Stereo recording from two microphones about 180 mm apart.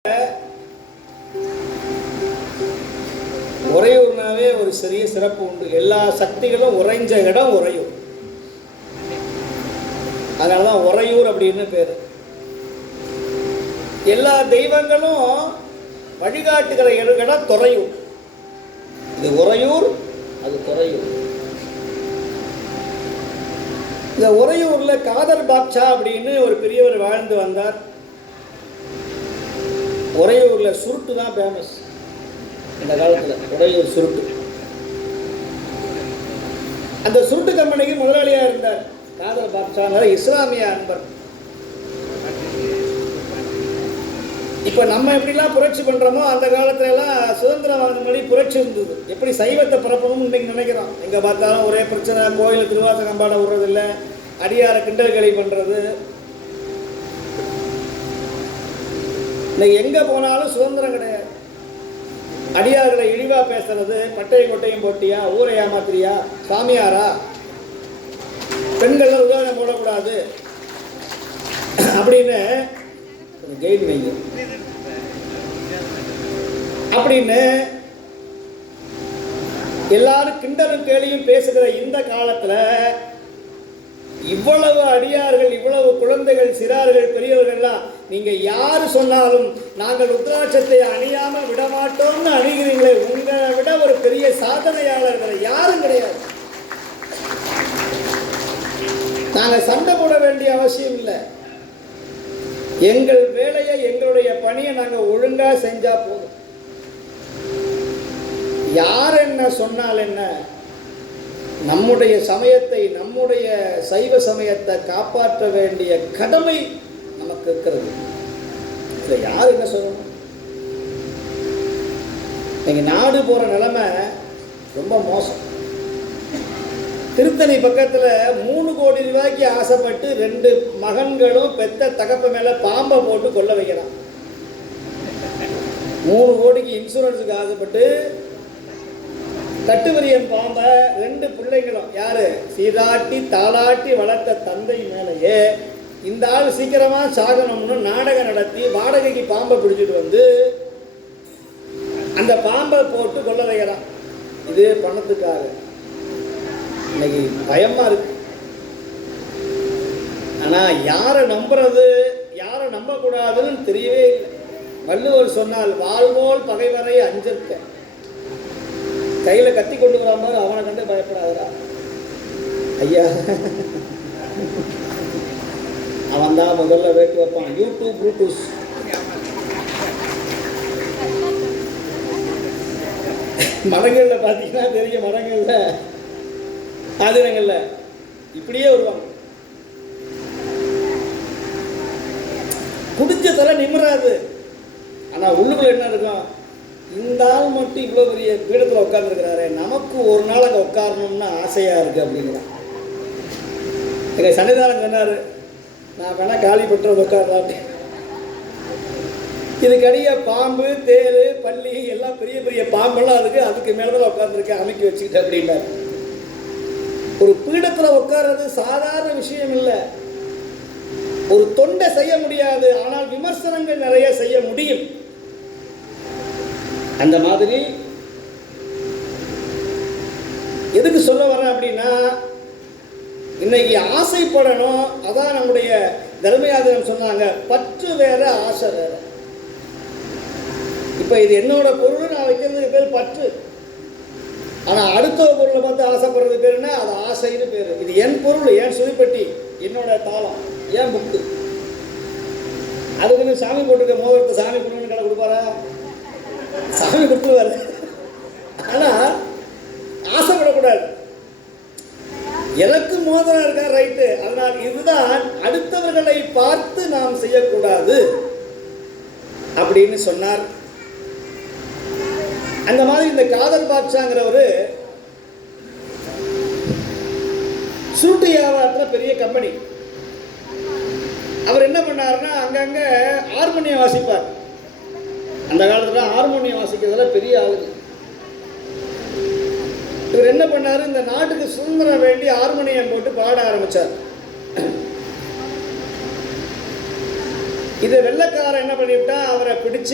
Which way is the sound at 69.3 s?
60° right (ahead or behind).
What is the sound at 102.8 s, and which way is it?
A man's voice, 60° right (ahead or behind).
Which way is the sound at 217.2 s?
65° right (ahead or behind).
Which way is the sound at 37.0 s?
55° right (ahead or behind).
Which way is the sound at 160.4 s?
65° right (ahead or behind).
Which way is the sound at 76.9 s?
60° right (ahead or behind).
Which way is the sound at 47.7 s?
60° right (ahead or behind).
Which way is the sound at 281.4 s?
60° right (ahead or behind).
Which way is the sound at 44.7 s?
60° right (ahead or behind).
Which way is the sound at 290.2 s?
65° right (ahead or behind).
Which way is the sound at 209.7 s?
60° right (ahead or behind).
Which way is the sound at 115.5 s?
60° right (ahead or behind).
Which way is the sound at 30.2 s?
65° right (ahead or behind).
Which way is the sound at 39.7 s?
60° right (ahead or behind).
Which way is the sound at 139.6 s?
60° right (ahead or behind).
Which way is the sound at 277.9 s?
55° right (ahead or behind).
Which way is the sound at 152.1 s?
60° right (ahead or behind).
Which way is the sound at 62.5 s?
60° right (ahead or behind).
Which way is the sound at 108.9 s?
60° right (ahead or behind).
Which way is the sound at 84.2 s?
60° right (ahead or behind).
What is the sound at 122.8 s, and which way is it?
A man's voice, 65° right (ahead or behind).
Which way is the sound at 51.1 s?
55° right (ahead or behind).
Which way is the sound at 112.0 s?
60° right (ahead or behind).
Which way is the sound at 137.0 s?
60° right (ahead or behind).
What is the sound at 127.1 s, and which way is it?
A man's voice, 60° right (ahead or behind).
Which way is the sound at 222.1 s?
55° right (ahead or behind).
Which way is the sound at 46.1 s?
60° right (ahead or behind).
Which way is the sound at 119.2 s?
60° right (ahead or behind).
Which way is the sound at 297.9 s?
60° right (ahead or behind).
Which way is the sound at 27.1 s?
60° right (ahead or behind).